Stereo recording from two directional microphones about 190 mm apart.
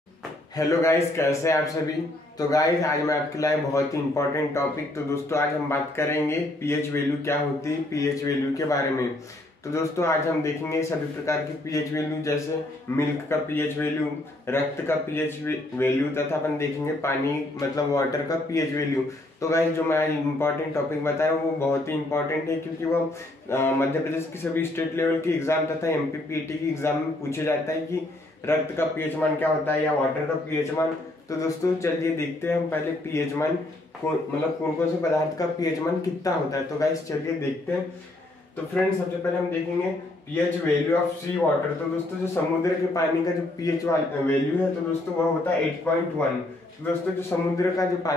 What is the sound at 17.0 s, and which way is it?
A man's voice, 15° left (ahead or behind).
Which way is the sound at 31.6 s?
15° left (ahead or behind).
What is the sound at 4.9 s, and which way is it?
Speech, 15° left (ahead or behind).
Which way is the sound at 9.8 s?
15° left (ahead or behind).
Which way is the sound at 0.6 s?
15° left (ahead or behind).